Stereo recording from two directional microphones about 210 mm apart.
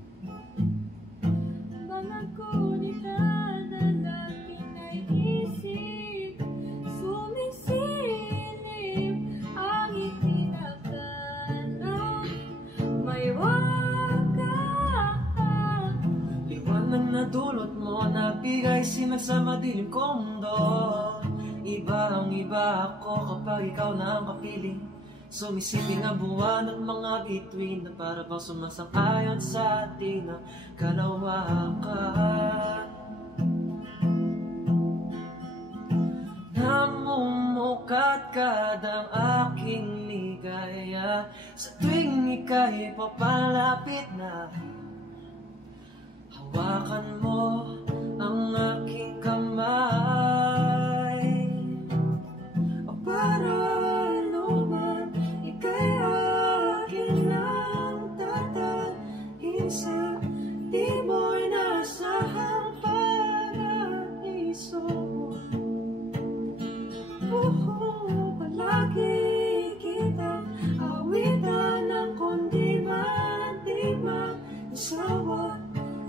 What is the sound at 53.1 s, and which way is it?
Music, 20° right (ahead or behind).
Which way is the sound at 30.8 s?
20° right (ahead or behind).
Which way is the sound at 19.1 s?
20° right (ahead or behind).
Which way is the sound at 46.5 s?
20° right (ahead or behind).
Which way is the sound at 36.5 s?
20° right (ahead or behind).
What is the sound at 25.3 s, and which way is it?
Music, 20° right (ahead or behind).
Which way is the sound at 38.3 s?
20° right (ahead or behind).